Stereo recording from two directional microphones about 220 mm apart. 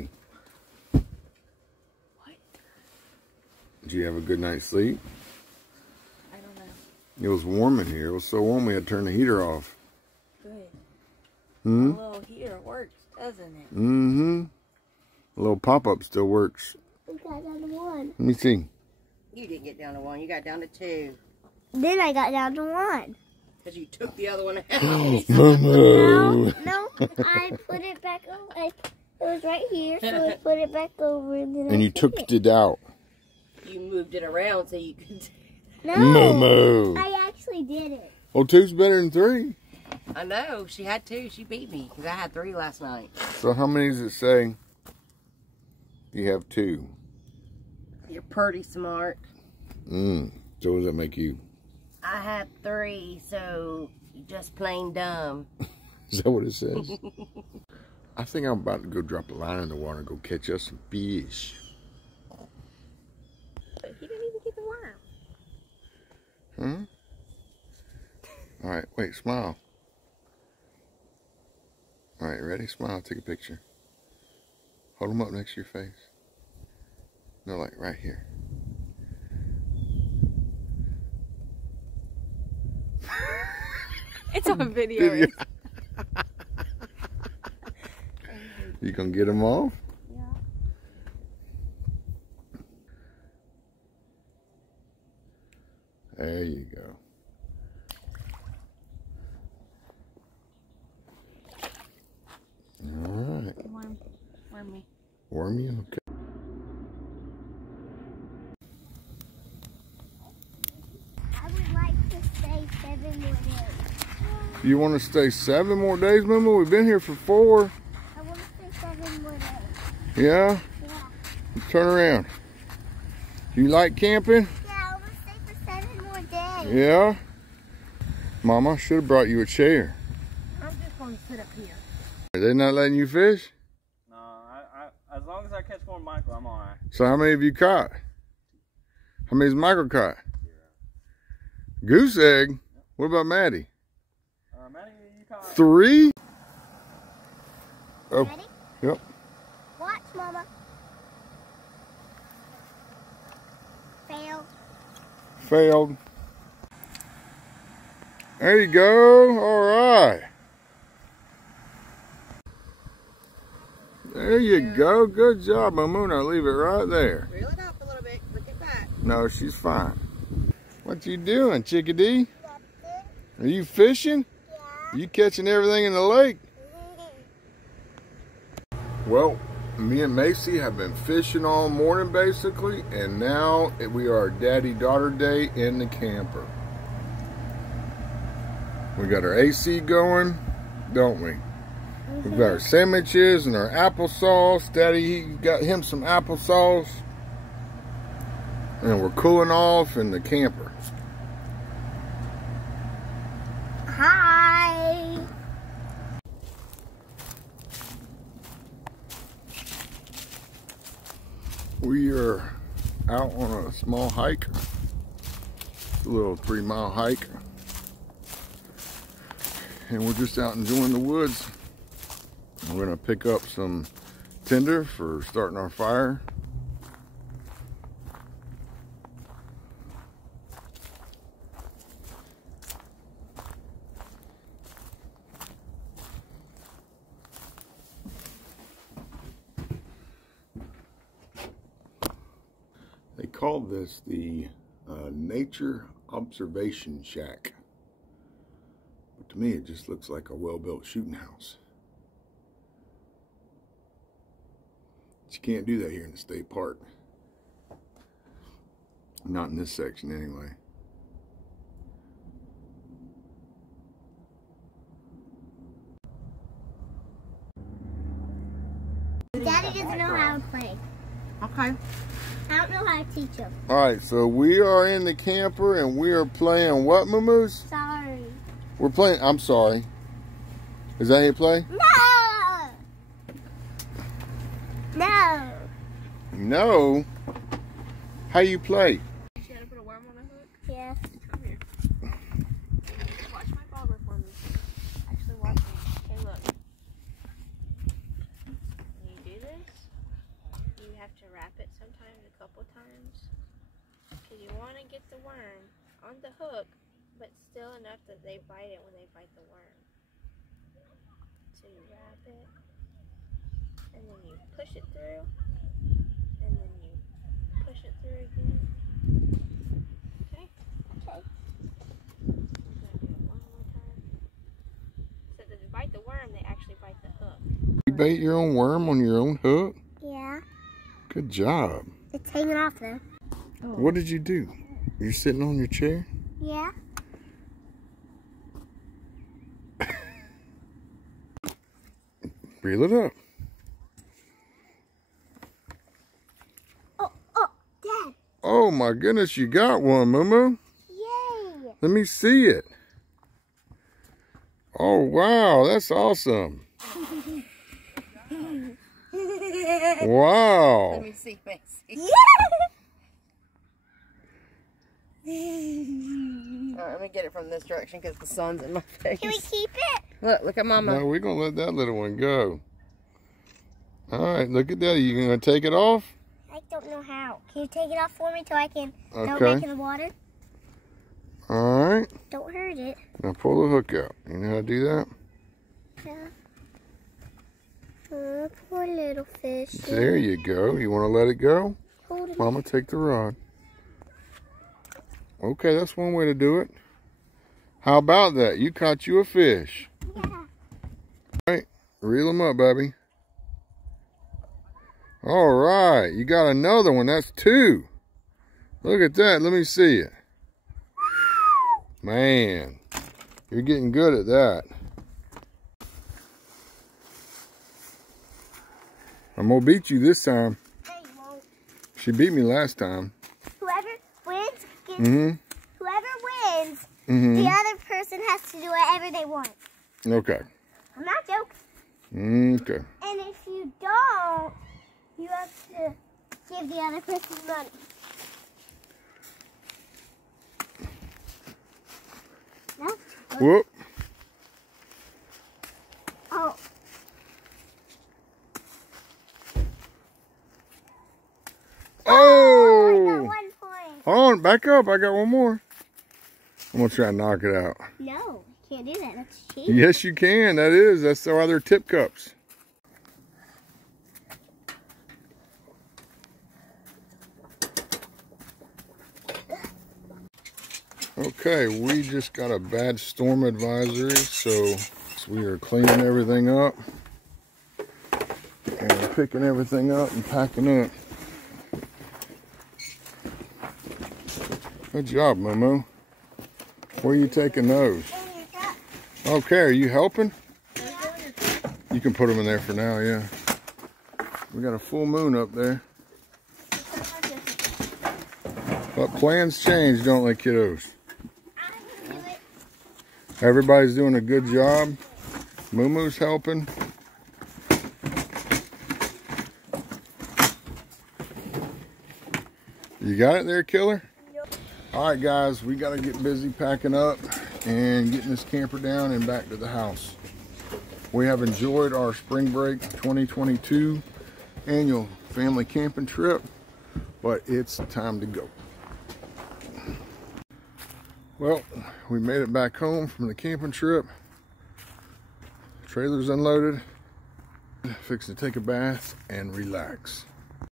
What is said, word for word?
What? Did you have a good night's sleep? I don't know. It was warm in here. It was so warm we had to turn the heater off. Good. Hmm? A little heater works, doesn't it? Mm-hmm. A little pop-up still works. We got down to one. Let me see. You didn't get down to one. You got down to two. Then I got down to one. Because you took the other one out. Oh, no, no, I put it back over. I, it was right here, so I put it back over. And, then and I you took it. it out. You moved it around so you could... No, Momo. I actually did it. Well, two's better than three. I know. She had two. She beat me because I had three last night. So how many does it say you have two? You're pretty smart. Mm. So what does that make you? I have three, so you're just plain dumb. Is that what it says? I think I'm about to go drop a line in the water and go catch us some fish. But he didn't even get the worm. Huh? Alright, wait, smile. Alright, ready? Smile, take a picture. Hold them up next to your face. No, like right here. It's on video. video. You gonna get them off? Yeah. There you go. All right. Worm, wormy. Wormy, okay. I would like to stay seven more days. You want to stay seven more days, Momo? We've been here for four. I want to stay seven more days. Yeah? Yeah. Turn around. You like camping? Yeah, I want to stay for seven more days. Yeah? Mama, I should have brought you a chair. I'm just going to sit up here. Are they not letting you fish? No, I, I, as long as I catch more micro, I'm all right. So how many have you caught? How many has Michael caught? Yeah. Goose egg? Yep. What about Maddie? Uh, Maddie, you caught three? Oh. Ready? Yep. Watch, Mama. Failed. Failed. There you go. All right. There you go. Good job, Momo. Now leave it right there. Reel it up a little bit. Look at that. No, she's fine. What you doing, chickadee? Are you fishing? Yeah. Are you catching everything in the lake? Well, me and Macy have been fishing all morning basically, and now we are daddy-daughter day in the camper. We got our A C going, don't we? Mm-hmm. We've got our sandwiches and our applesauce. Daddy he got him some applesauce. And we're cooling off in the camper. Hi! We are out on a small hike. A little three mile hike. And we're just out enjoying the woods. We're gonna pick up some tinder for starting our fire. They called this the uh, Nature Observation Shack. But to me, it just looks like a well-built shooting house. But you can't do that here in the state park. Not in this section, anyway. Daddy doesn't know how to play. Okay. I don't know how to teach him. Alright, so we are in the camper and we are playing what, Momoose? Sorry. We're playing, I'm sorry. Is that how you play? No! No. No? How you play? My hook? Yeah. Come here. Watch my bobber for me. Actually, watch me. Okay, look. When you do this, you have to wrap it sometimes a couple times. Because you want to get the worm on the hook, but still enough that they bite it when they bite the worm. So you wrap it, and then you push it through, and then you push it through again. Okay? Okay. I'm going to do it one more time. So that they bite the worm, they actually bite the hook. You bait your own worm on your own hook? Yeah. Good job. It's hanging off though. Oh. What did you do? You're sitting on your chair? Yeah. Reel it up. Oh, oh, Dad. Oh my goodness, you got one, Moo-Moo. Yay. Let me see it. Oh wow, that's awesome. Wow. Let me see, let me see. Yeah. All right, let me get it from this direction because the sun's in my face. Can we keep it? Look, look at Mama. No, we're going to let that little one go. All right, look at that. Are you going to take it off? I don't know how. Can you take it off for me so I can okay. throw it back in the water? All right. Don't hurt it. Now pull the hook out. You know how to do that? Yeah. Oh, poor little fish. There you go. You want to let it go? Hold it. Mama, take the rod. Okay, that's one way to do it. How about that? You caught you a fish. Yeah. All right, reel them up, baby. All right, you got another one. That's two. Look at that. Let me see it. Man, you're getting good at that. I'm going to beat you this time. No, you won't. She beat me last time. Whoever wins gets, mm-hmm. whoever wins, mm-hmm. the other person has to do whatever they want. Okay. I'm not joking. Okay. And if you don't, you have to give the other person money. No? Whoop. Oh. Oh! I got one point. Hold on, back up. I got one more. I'm going to try and knock it out. No, can't do that. That's cheating. Yes, you can. That is. That's why they're tip cups. Okay, we just got a bad storm advisory, so we are cleaning everything up and picking everything up and packing up. Good job, Moo-Moo. Where are you taking those? Okay, are you helping? You can put them in there for now, yeah. We got a full moon up there. But plans change, don't they, kiddos? Everybody's doing a good job. Moo-Moo's helping. You got it there, Killer? All right, guys, we got to get busy packing up and getting this camper down and back to the house. We have enjoyed our spring break twenty twenty-two annual family camping trip, but it's time to go. Well, we made it back home from the camping trip. Trailer's unloaded. Fixing to take a bath and relax.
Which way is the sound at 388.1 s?
Centre (ahead or behind).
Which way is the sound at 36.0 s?
25° left (ahead or behind).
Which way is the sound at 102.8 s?
20° left (ahead or behind).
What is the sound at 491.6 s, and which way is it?
Speech, centre (ahead or behind).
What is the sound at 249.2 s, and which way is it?
Speech, 5° right (ahead or behind).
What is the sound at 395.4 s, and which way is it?
Speech, 5° left (ahead or behind).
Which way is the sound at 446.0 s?
10° left (ahead or behind).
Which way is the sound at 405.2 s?
Centre (ahead or behind).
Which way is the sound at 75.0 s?
Centre (ahead or behind).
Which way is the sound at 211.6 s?
Centre (ahead or behind).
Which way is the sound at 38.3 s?
25° left (ahead or behind).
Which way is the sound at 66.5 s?
Centre (ahead or behind).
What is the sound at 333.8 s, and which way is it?
Speech, 5° right (ahead or behind).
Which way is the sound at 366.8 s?
15° left (ahead or behind).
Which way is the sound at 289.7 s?
25° left (ahead or behind).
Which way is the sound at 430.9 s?
Centre (ahead or behind).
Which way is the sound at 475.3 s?
20° left (ahead or behind).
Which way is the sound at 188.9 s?
5° left (ahead or behind).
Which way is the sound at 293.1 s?
15° right (ahead or behind).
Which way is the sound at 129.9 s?
55° right (ahead or behind).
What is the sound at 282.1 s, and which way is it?
Babbling, 25° left (ahead or behind).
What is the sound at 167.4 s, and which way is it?
Vehicle, 50° right (ahead or behind).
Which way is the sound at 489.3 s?
Centre (ahead or behind).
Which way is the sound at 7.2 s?
15° left (ahead or behind).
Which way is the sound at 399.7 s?
5° left (ahead or behind).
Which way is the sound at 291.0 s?
10° right (ahead or behind).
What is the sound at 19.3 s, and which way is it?
Speech, 40° right (ahead or behind).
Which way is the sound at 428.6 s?
10° left (ahead or behind).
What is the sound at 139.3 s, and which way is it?
Speech, centre (ahead or behind).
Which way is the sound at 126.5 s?
Centre (ahead or behind).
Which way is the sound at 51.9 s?
5° right (ahead or behind).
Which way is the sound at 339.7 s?
5° right (ahead or behind).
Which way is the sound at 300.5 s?
20° right (ahead or behind).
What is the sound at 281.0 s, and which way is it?
Speech, 20° left (ahead or behind).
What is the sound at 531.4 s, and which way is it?
Speech, 5° left (ahead or behind).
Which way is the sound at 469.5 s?
5° right (ahead or behind).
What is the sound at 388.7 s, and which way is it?
Speech, 15° left (ahead or behind).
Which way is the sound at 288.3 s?
Centre (ahead or behind).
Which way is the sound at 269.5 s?
30° right (ahead or behind).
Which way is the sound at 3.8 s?
10° left (ahead or behind).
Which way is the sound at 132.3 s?
Centre (ahead or behind).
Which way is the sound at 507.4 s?
30° left (ahead or behind).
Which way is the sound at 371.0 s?
Centre (ahead or behind).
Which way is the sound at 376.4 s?
Centre (ahead or behind).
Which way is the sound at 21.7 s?
5° right (ahead or behind).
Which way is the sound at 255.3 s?
5° right (ahead or behind).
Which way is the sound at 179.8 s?
10° left (ahead or behind).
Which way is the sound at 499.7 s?
15° left (ahead or behind).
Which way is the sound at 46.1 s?
10° left (ahead or behind).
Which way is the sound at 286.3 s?
5° left (ahead or behind).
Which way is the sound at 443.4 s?
5° right (ahead or behind).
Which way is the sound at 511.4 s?
35° right (ahead or behind).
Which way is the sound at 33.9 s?
35° right (ahead or behind).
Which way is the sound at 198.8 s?
10° left (ahead or behind).